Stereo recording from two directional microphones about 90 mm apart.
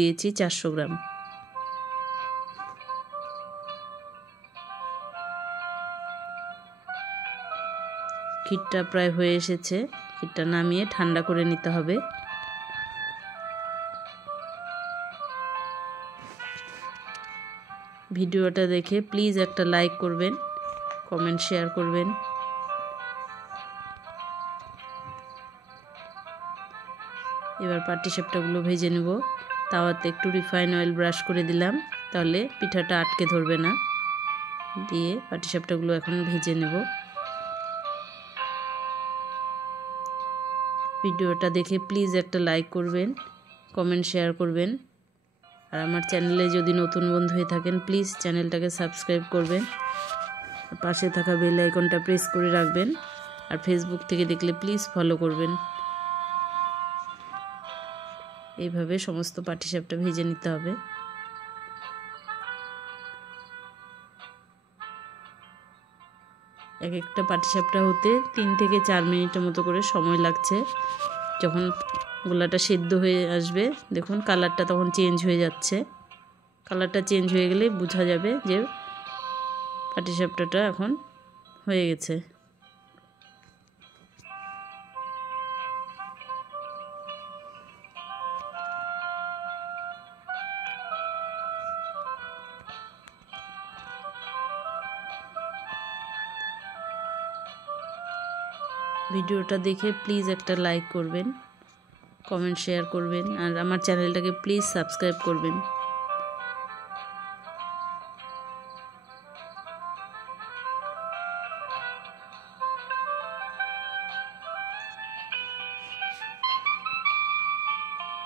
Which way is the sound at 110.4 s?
35° right (ahead or behind).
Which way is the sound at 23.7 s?
40° right (ahead or behind).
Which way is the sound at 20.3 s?
35° right (ahead or behind).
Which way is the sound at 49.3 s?
15° right (ahead or behind).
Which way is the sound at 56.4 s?
90° right.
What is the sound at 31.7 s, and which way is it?
Music, 35° right (ahead or behind).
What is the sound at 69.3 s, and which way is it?
Speech, centre (ahead or behind).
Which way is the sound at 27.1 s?
35° right (ahead or behind).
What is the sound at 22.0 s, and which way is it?
Ice cream truck, 40° right (ahead or behind).